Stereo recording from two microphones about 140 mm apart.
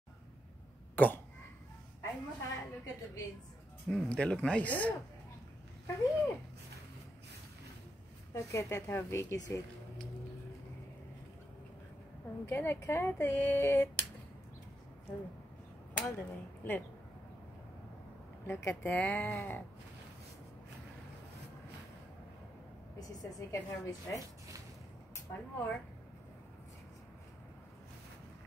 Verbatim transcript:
Go. Ay, Maha, look at the beads. Hmm, they look nice. Look. Come here. Look at that, how big is it? I'm gonna cut it. Oh, all the way. Look. Look at that. This is the second harvest, right? One more.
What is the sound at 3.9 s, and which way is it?
Speech, 10° left (ahead or behind).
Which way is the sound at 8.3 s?
20° left (ahead or behind).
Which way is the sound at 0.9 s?
10° left (ahead or behind).